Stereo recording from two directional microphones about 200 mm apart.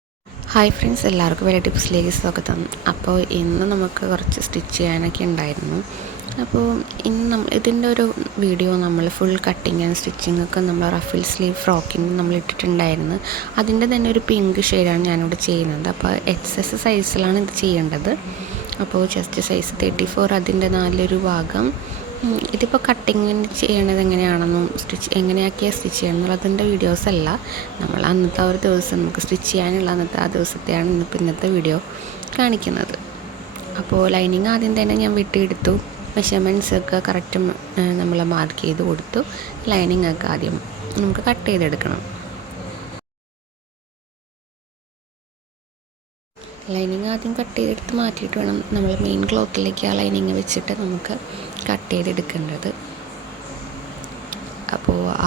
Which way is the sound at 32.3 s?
45° right (ahead or behind).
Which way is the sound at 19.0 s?
45° right (ahead or behind).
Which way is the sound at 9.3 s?
45° right (ahead or behind).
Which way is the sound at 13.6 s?
45° right (ahead or behind).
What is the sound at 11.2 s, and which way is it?
A woman's voice, 45° right (ahead or behind).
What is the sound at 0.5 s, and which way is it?
A woman's voice, 45° right (ahead or behind).